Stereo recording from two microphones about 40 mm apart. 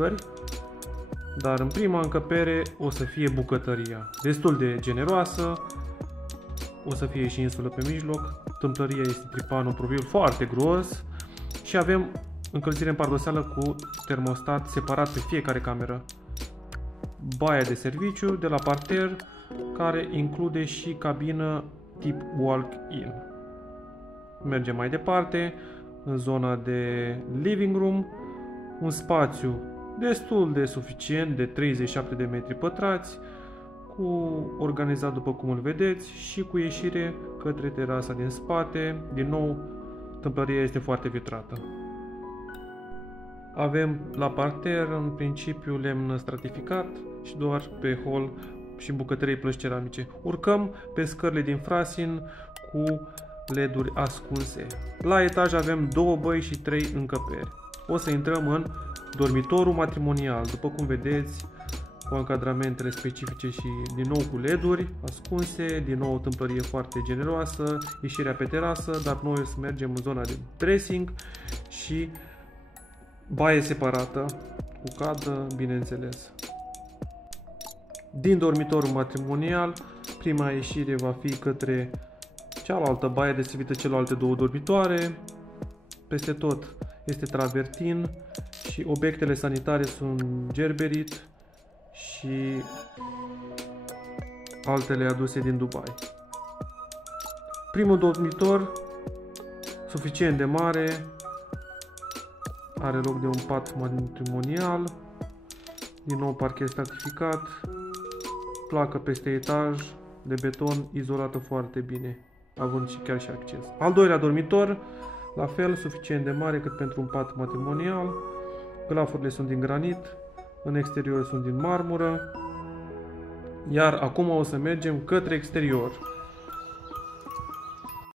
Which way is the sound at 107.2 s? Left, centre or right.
Right.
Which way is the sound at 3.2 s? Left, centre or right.
Right.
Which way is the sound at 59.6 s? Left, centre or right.
Right.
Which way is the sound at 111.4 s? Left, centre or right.
Right.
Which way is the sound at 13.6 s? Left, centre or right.
Centre.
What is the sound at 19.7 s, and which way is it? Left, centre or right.
Speech, right.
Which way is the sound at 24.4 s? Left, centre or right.
Right.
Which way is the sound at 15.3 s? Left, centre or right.
Right.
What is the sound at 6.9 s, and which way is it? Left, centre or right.
Speech, right.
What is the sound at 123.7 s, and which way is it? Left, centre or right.
Speech, right.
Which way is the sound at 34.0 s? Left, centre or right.
Right.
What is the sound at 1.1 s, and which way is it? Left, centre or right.
Speech, centre.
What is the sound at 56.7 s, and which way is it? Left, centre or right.
Speech, centre.